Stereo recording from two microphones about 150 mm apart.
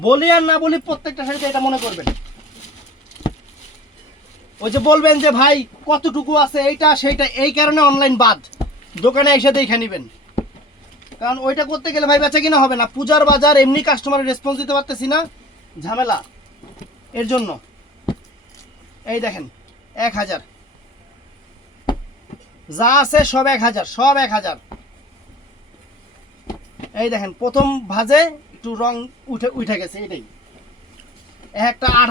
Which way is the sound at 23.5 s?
25° left (ahead or behind).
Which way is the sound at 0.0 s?
35° left (ahead or behind).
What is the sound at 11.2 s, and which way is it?
Speech, 30° left (ahead or behind).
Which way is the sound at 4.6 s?
25° left (ahead or behind).